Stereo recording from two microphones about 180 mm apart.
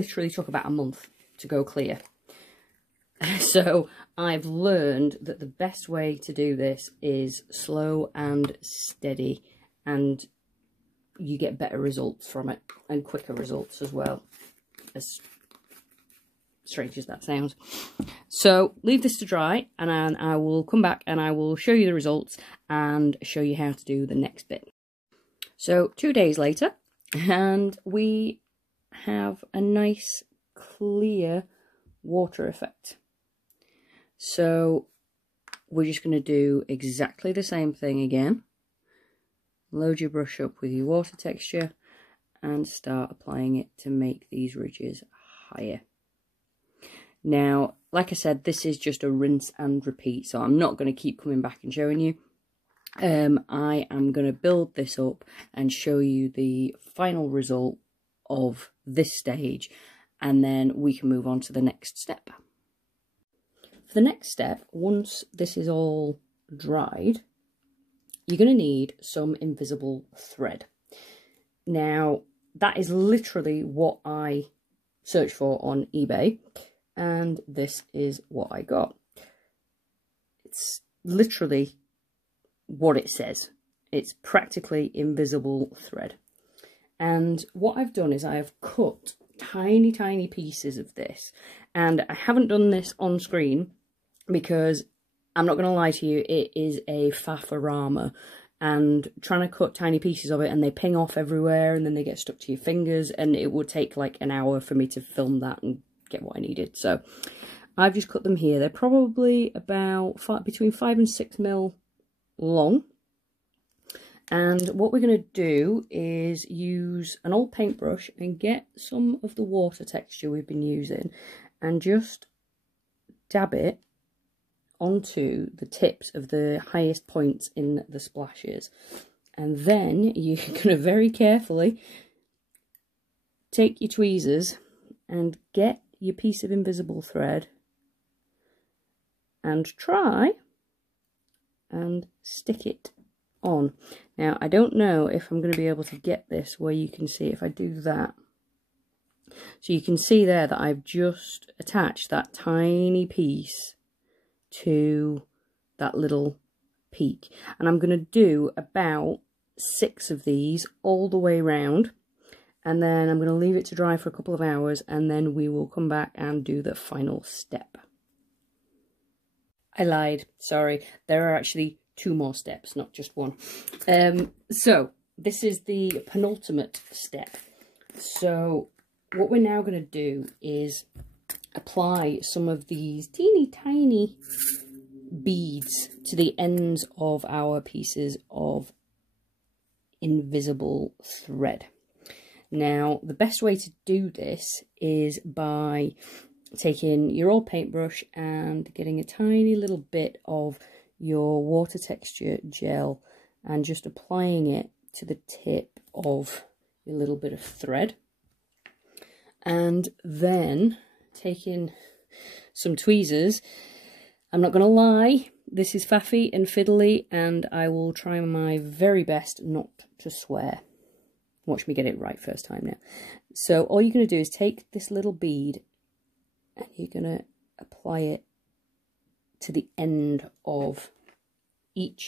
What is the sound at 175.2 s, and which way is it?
Speech, 30° right (ahead or behind).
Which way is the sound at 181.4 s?
25° right (ahead or behind).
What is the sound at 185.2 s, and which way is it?
Speech, 20° right (ahead or behind).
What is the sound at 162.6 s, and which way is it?
Speech, 20° right (ahead or behind).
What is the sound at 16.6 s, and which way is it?
Speech, 10° right (ahead or behind).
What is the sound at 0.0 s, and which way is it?
Speech, 10° right (ahead or behind).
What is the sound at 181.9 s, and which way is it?
Speech, 30° right (ahead or behind).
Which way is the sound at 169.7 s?
10° right (ahead or behind).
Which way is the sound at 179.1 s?
50° right (ahead or behind).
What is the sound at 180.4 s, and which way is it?
Speech, 25° right (ahead or behind).